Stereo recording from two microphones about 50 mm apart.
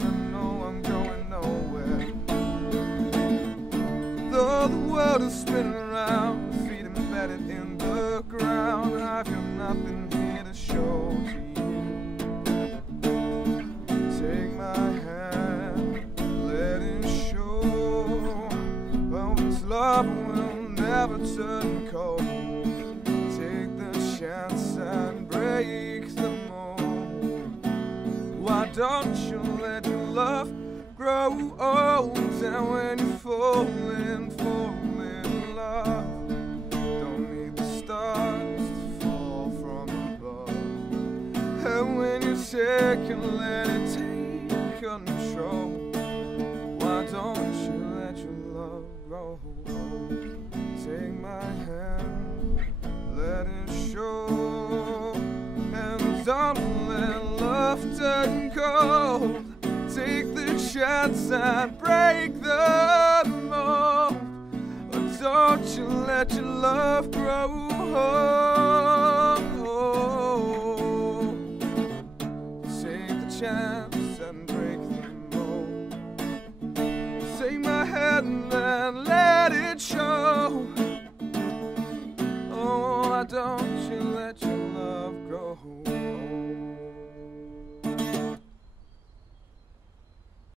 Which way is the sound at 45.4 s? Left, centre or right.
Centre.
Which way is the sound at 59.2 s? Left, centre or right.
Centre.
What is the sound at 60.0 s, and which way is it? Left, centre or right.
Music, centre.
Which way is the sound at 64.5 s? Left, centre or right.
Centre.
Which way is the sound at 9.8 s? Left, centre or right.
Centre.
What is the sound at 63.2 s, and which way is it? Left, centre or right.
Music, centre.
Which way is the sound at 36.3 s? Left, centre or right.
Centre.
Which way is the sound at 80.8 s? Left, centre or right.
Left.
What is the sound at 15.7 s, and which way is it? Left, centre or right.
Music, centre.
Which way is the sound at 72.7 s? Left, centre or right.
Centre.